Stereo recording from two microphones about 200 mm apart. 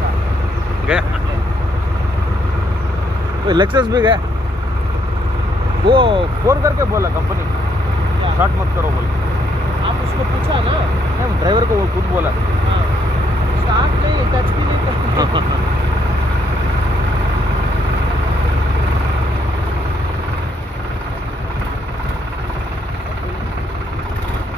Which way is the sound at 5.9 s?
25° right (ahead or behind).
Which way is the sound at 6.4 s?
15° right (ahead or behind).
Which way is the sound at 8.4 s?
10° right (ahead or behind).